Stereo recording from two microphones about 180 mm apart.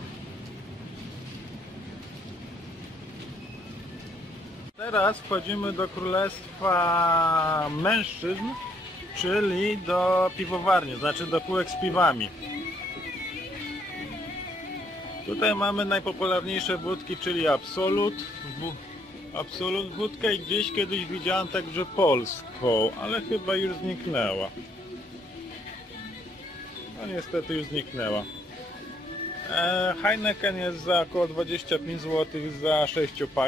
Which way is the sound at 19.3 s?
5° left (ahead or behind).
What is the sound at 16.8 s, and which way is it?
Speech, 5° left (ahead or behind).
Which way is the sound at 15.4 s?
5° left (ahead or behind).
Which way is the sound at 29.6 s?
5° left (ahead or behind).